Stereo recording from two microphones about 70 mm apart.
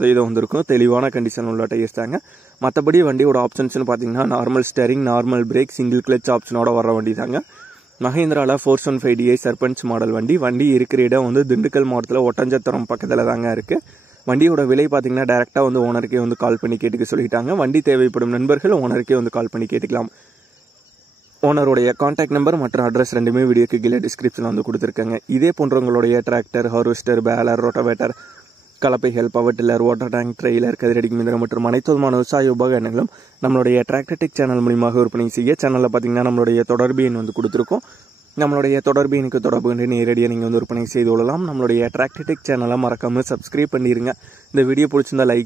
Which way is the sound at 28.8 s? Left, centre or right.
Right.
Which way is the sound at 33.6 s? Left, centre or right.
Right.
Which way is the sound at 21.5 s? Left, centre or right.
Right.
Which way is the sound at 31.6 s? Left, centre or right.
Right.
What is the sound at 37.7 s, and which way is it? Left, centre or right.
Speech, right.